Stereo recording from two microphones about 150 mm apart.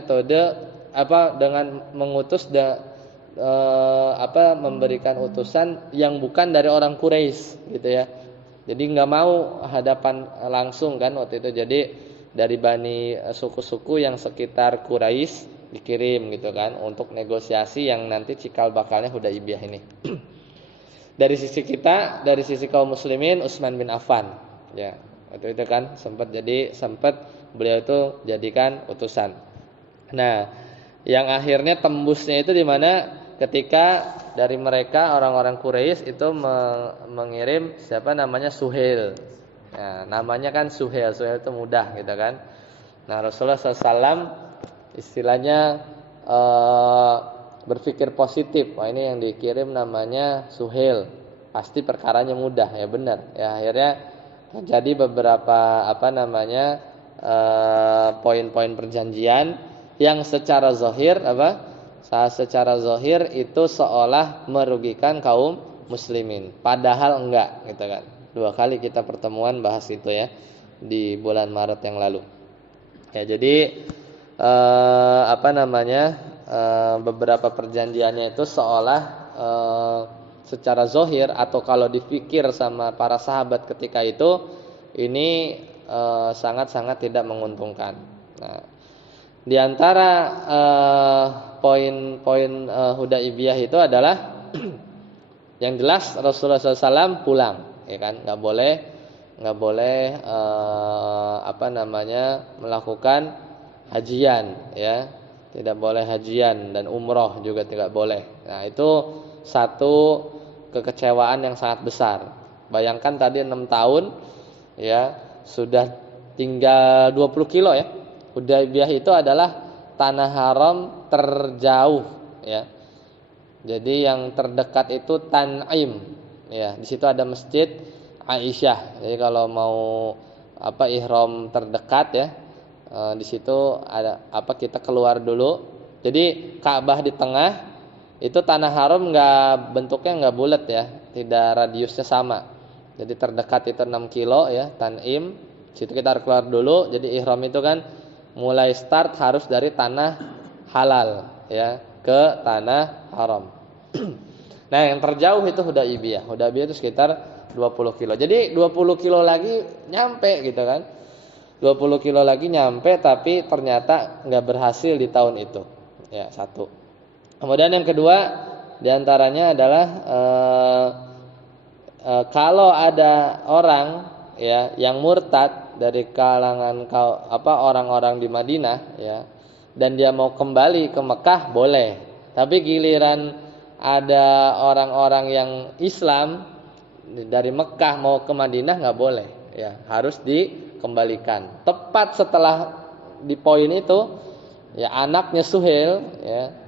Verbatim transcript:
metode apa dengan mengutus da, e, apa memberikan utusan yang bukan dari orang Quraisy gitu ya. Jadi nggak mau hadapan langsung kan waktu itu. Jadi dari bani suku-suku yang sekitar Quraisy dikirim gitu kan untuk negosiasi yang nanti cikal bakalnya Hudaybiyah ini. Dari sisi kita, dari sisi kaum muslimin, Utsman bin Affan ya. Waktu itu kan sempat jadi sempat beliau itu jadikan utusan. Nah, yang akhirnya tembusnya itu di mana ketika dari mereka orang-orang Quraisy itu mengirim siapa namanya Suhail. Nah, namanya kan Suhail, Suhail itu mudah gitu kan. Nah, Rasulullah shallallahu alaihi wasallam istilahnya ee, berpikir positif. Wah, ini yang dikirim namanya Suhail, pasti perkaranya mudah ya, benar. Ya akhirnya terjadi beberapa apa namanya ee, poin-poin perjanjian yang secara zahir apa? Secara zahir itu seolah merugikan kaum muslimin, padahal enggak gitu kan. Dua kali kita pertemuan bahas itu ya di bulan Maret yang lalu. Ya jadi eh, apa namanya eh, beberapa perjanjiannya itu seolah eh, secara zahir atau kalau dipikir sama para sahabat ketika itu ini eh, sangat-sangat tidak menguntungkan. Nah, di antara eh, poin-poin eh, Hudaybiyah itu adalah yang jelas Rasulullah shallallahu alaihi wasallam pulang, ya kan, nggak boleh nggak boleh eh, apa namanya melakukan hajian, ya, tidak boleh hajian dan umroh juga tidak boleh. Nah itu satu kekecewaan yang sangat besar. Bayangkan tadi enam tahun, ya, sudah tinggal dua puluh kilo ya. Hudaybiyah itu adalah tanah haram terjauh ya. Jadi yang terdekat itu Tan'im ya. Di situ ada masjid Aisyah. Jadi kalau mau apa ihram terdekat ya, e, di situ ada apa kita keluar dulu. Jadi Ka'bah di tengah, itu tanah haram enggak bentuknya enggak bulat ya, tidak radiusnya sama. Jadi terdekat itu enam kilo ya, Tan'im. Di situ kita harus keluar dulu. Jadi ihram itu kan mulai start harus dari tanah halal ya ke tanah haram. Nah, yang terjauh itu Hudaybiyah. Hudaybiyah itu sekitar dua puluh kilo. Jadi dua puluh kilo lagi nyampe gitu kan. dua puluh kilo lagi nyampe tapi ternyata enggak berhasil di tahun itu. Ya, satu. Kemudian yang kedua di antaranya adalah ee, ee, kalau ada orang ya yang murtad dari kalangan kau apa orang-orang di Madinah ya, dan dia mau kembali ke Mekah boleh. Tapi giliran ada orang-orang yang Islam dari Mekah mau ke Madinah nggak boleh ya, harus dikembalikan. Tepat setelah di poin itu ya anaknya Suhail ya,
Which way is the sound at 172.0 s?
40° right (ahead or behind).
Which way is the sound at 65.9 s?
40° right (ahead or behind).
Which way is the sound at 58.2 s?
45° right (ahead or behind).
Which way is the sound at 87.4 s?
35° right (ahead or behind).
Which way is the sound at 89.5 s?
40° right (ahead or behind).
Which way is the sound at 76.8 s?
20° right (ahead or behind).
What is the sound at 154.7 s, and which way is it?
A man's voice, 40° right (ahead or behind).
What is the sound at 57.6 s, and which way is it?
Mantra, 20° right (ahead or behind).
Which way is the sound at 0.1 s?
40° right (ahead or behind).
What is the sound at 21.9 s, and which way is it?
A man's voice, 45° right (ahead or behind).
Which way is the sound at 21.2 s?
45° right (ahead or behind).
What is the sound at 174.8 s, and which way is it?
A man's voice, 35° right (ahead or behind).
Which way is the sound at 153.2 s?
40° right (ahead or behind).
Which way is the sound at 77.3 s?
40° right (ahead or behind).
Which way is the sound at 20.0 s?
35° right (ahead or behind).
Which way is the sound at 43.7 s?
45° right (ahead or behind).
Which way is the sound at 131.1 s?
40° right (ahead or behind).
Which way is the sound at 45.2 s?
40° right (ahead or behind).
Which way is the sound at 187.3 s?
35° right (ahead or behind).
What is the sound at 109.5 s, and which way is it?
A man's voice, 40° right (ahead or behind).